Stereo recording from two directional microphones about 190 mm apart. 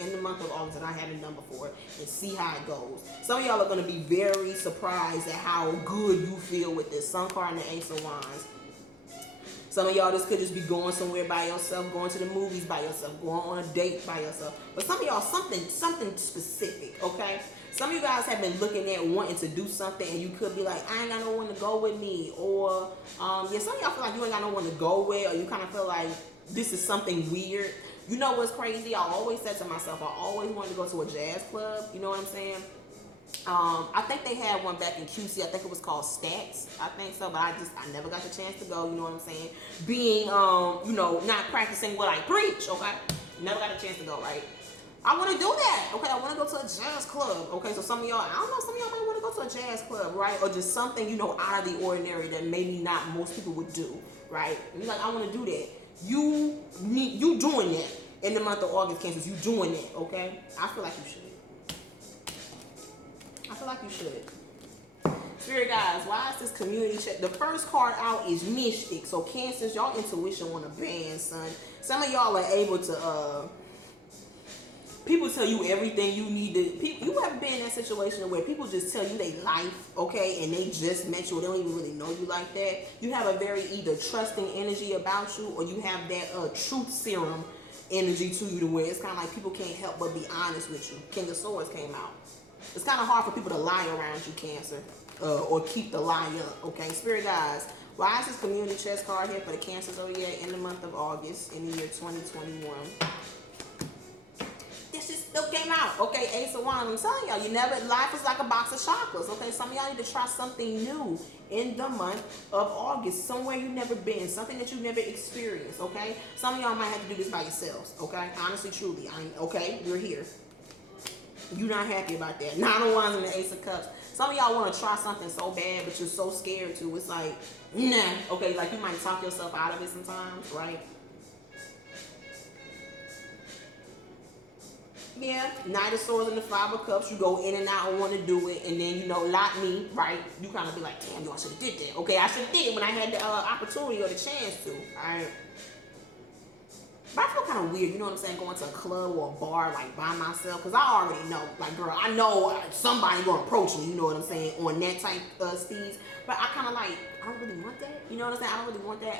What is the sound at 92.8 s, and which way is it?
A woman's voice, 15° left (ahead or behind).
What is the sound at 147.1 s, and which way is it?
A man's voice, 15° left (ahead or behind).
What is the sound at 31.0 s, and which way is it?
Speech, 10° left (ahead or behind).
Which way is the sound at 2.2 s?
15° left (ahead or behind).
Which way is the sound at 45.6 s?
15° left (ahead or behind).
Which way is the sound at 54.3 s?
10° left (ahead or behind).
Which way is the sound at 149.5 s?
15° left (ahead or behind).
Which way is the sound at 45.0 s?
15° left (ahead or behind).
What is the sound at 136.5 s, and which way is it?
A man's voice, 15° left (ahead or behind).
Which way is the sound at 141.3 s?
15° left (ahead or behind).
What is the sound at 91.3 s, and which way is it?
A woman's voice, 15° left (ahead or behind).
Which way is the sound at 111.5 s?
10° left (ahead or behind).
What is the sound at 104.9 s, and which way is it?
A woman's voice, 10° left (ahead or behind).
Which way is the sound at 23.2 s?
15° left (ahead or behind).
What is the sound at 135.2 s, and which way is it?
A woman's voice, 15° left (ahead or behind).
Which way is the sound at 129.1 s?
20° left (ahead or behind).